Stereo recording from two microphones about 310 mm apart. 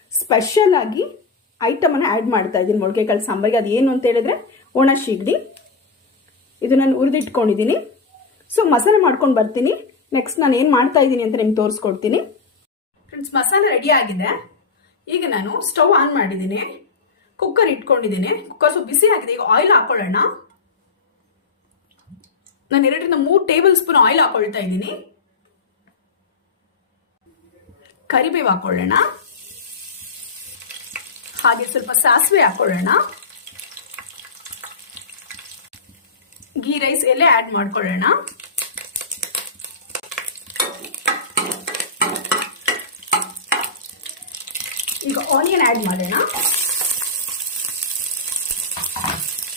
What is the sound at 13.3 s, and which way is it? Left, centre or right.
A woman's voice, left.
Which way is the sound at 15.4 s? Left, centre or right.
Left.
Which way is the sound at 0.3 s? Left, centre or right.
Centre.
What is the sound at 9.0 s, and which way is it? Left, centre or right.
A woman's voice, centre.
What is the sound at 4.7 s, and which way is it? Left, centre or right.
A woman's voice, centre.